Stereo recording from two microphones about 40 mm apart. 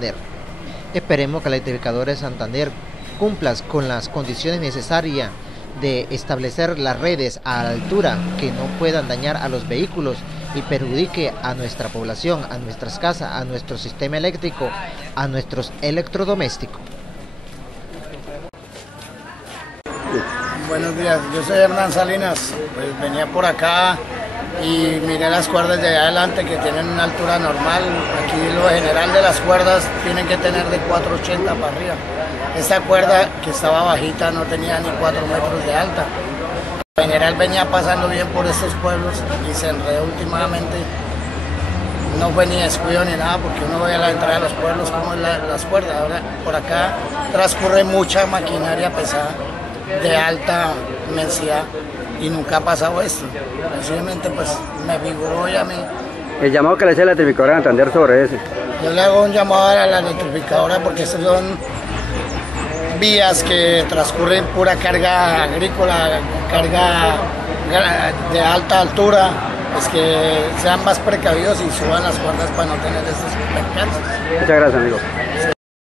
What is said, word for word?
Esperemos que la Electrificadora de Santander cumpla con las condiciones necesarias de establecer las redes a la altura que no puedan dañar a los vehículos y perjudique a nuestra población, a nuestras casas, a nuestro sistema eléctrico, a nuestros electrodomésticos. Buenos días, yo soy Hernán Salinas, pues venía por acá y miré las cuerdas de allá adelante que tienen una altura normal. Aquí lo general de las cuerdas tienen que tener de cuatro ochenta para arriba. Esta cuerda que estaba bajita no tenía ni cuatro metros de alta. En general venía pasando bien por estos pueblos y se enredó últimamente. No fue ni descuido ni nada porque uno ve a la entrada de los pueblos como es la, las cuerdas. Ahora por acá transcurre mucha maquinaria pesada de alta inmensidad y nunca ha pasado esto. Posiblemente pues me figuró ya a mí. El llamado que le hace la Electrificadora de Santander sobre eso. Yo le hago un llamado a la Electrificadora porque estos son vías que transcurren pura carga agrícola, carga de alta altura, pues que sean más precavidos y suban las cuerdas para no tener estos percances. Muchas gracias, amigo.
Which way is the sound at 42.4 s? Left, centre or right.
Centre.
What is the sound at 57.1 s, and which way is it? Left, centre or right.
Speech, centre.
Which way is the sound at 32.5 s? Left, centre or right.
Centre.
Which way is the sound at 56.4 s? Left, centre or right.
Left.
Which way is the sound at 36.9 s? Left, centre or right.
Centre.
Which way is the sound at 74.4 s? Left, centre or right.
Left.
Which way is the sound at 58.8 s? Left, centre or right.
Centre.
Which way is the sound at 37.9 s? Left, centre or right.
Centre.